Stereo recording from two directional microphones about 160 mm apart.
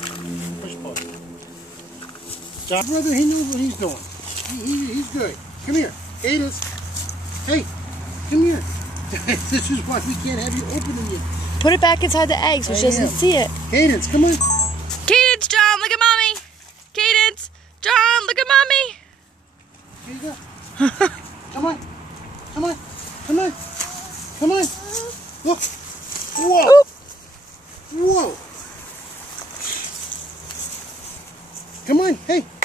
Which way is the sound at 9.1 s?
90° left.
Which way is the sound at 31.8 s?
70° left (ahead or behind).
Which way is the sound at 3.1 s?
55° left (ahead or behind).